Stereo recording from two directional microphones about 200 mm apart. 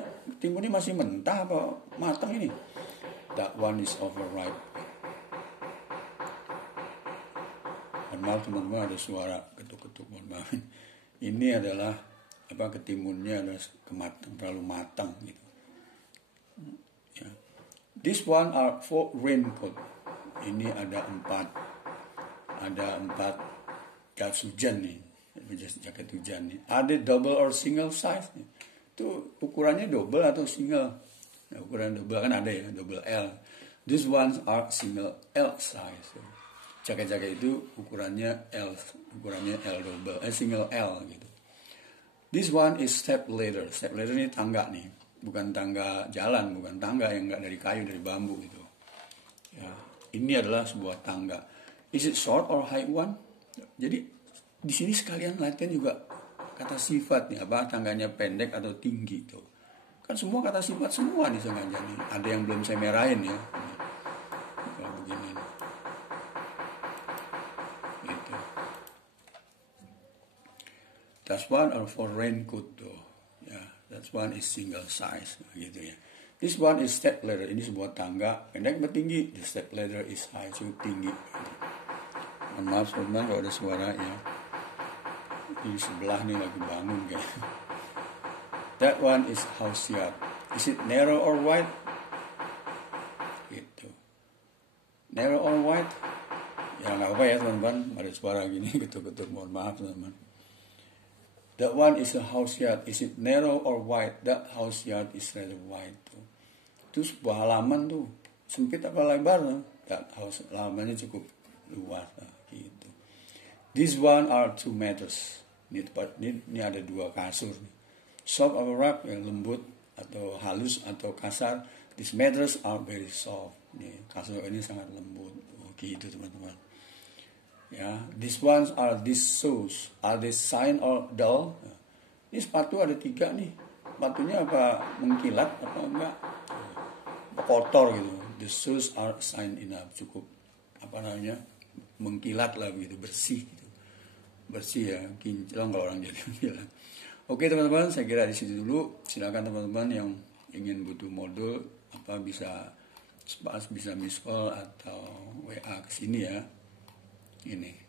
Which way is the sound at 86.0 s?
45° left (ahead or behind).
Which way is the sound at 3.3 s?
40° left (ahead or behind).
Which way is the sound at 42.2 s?
45° left (ahead or behind).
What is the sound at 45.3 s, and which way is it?
A man's voice, 45° left (ahead or behind).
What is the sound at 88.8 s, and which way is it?
Speech, 40° left (ahead or behind).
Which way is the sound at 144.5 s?
45° left (ahead or behind).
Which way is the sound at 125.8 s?
45° left (ahead or behind).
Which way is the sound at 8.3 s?
45° left (ahead or behind).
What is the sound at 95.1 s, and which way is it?
Speech, 45° left (ahead or behind).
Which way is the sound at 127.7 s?
40° left (ahead or behind).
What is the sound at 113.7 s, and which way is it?
Speech, 40° left (ahead or behind).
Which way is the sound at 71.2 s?
45° left (ahead or behind).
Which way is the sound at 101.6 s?
40° left (ahead or behind).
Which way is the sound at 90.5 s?
40° left (ahead or behind).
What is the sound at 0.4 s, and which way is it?
Speech, 45° left (ahead or behind).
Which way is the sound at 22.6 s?
45° left (ahead or behind).